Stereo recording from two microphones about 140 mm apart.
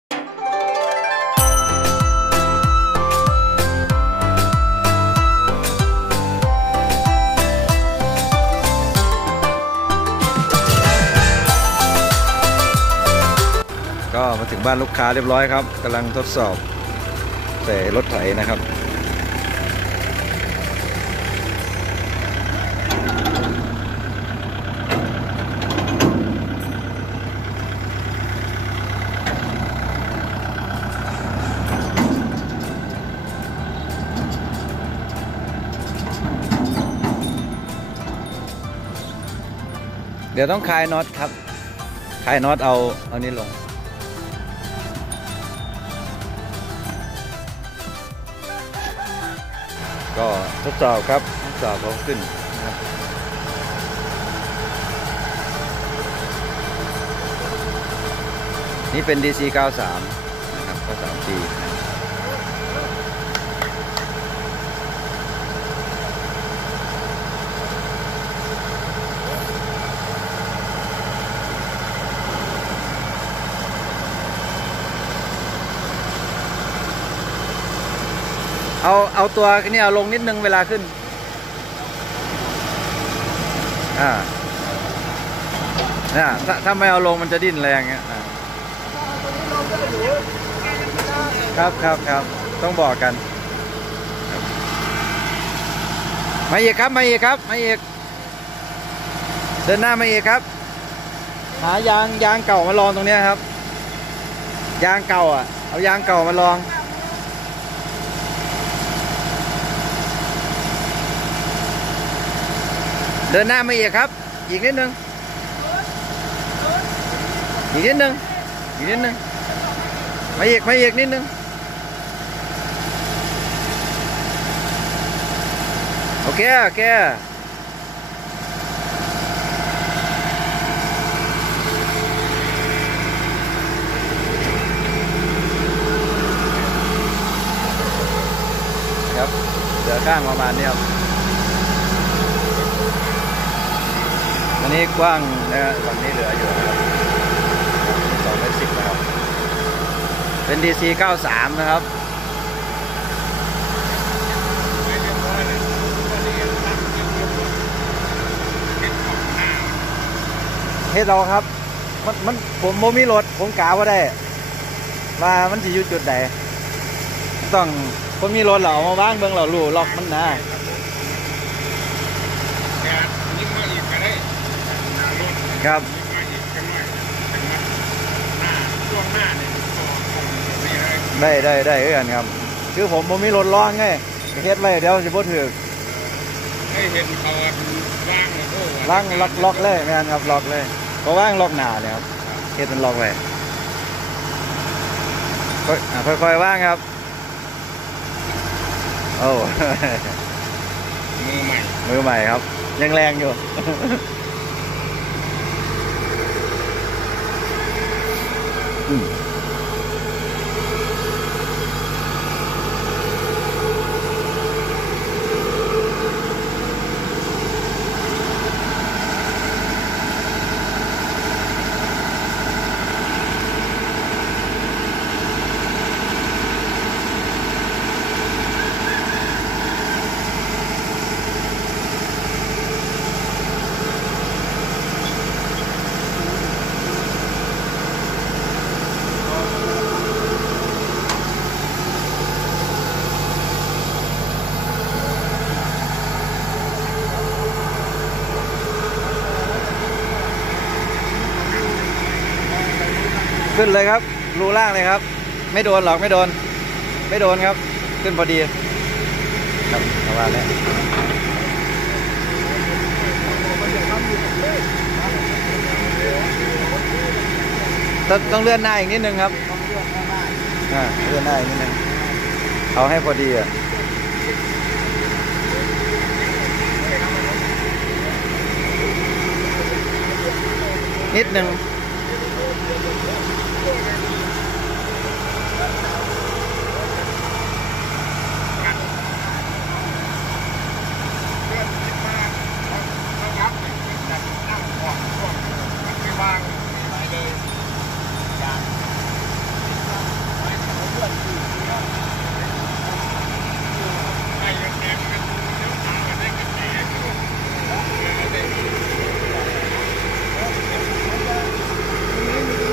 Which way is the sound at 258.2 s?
10° left (ahead or behind).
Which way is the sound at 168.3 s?
30° left (ahead or behind).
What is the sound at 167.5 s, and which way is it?
Speech, 20° left (ahead or behind).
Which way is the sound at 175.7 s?
20° left (ahead or behind).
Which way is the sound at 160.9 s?
20° left (ahead or behind).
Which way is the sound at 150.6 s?
10° left (ahead or behind).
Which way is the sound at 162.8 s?
25° left (ahead or behind).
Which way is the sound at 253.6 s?
20° left (ahead or behind).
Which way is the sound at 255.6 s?
Centre (ahead or behind).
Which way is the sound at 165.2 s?
25° left (ahead or behind).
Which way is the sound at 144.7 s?
5° left (ahead or behind).